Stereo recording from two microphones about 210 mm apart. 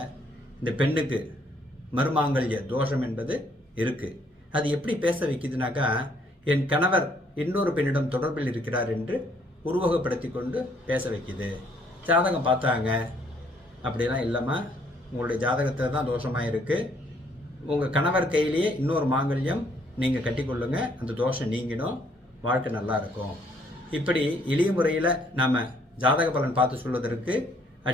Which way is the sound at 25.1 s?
5° right (ahead or behind).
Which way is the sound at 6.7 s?
10° right (ahead or behind).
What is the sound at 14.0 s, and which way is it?
Speech, 5° right (ahead or behind).